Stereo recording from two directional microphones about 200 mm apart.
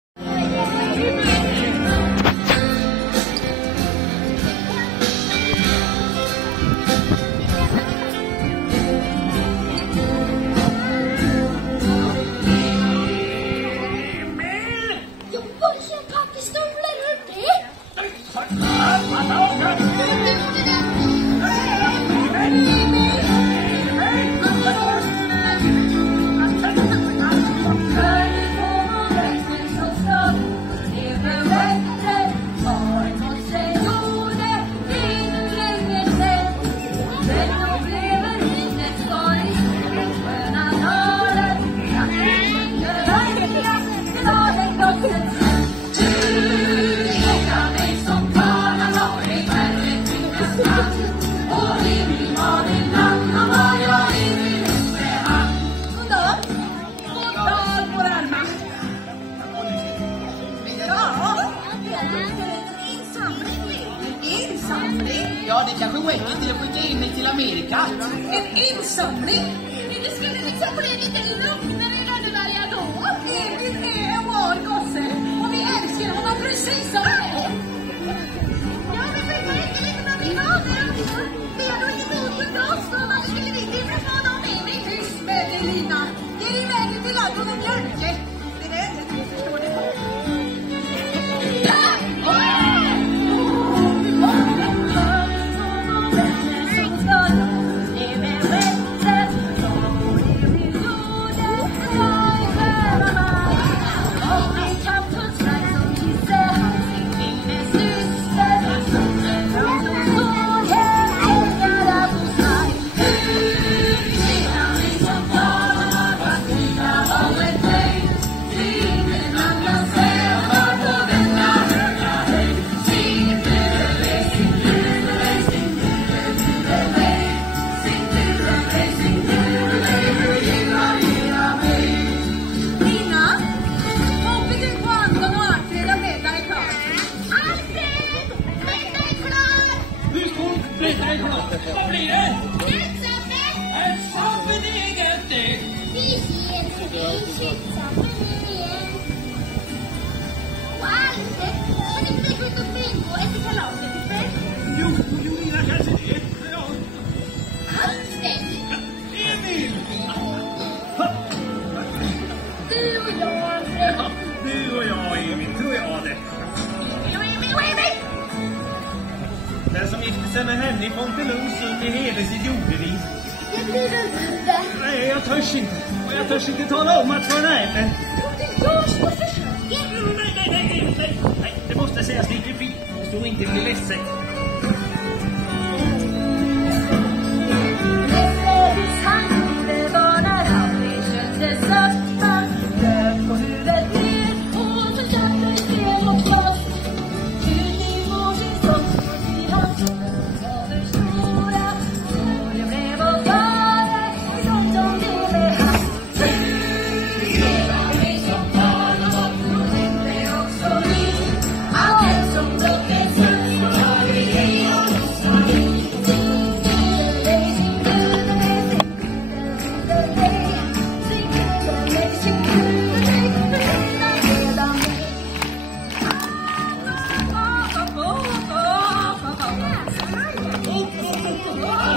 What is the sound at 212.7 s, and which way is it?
Music, 30° right (ahead or behind).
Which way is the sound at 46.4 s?
Centre (ahead or behind).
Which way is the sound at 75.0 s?
10° right (ahead or behind).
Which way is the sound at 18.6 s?
20° right (ahead or behind).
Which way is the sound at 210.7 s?
Centre (ahead or behind).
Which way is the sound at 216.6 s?
25° right (ahead or behind).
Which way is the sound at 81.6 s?
10° right (ahead or behind).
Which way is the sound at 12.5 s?
Centre (ahead or behind).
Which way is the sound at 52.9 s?
5° right (ahead or behind).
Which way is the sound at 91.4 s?
50° right (ahead or behind).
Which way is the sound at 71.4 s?
15° right (ahead or behind).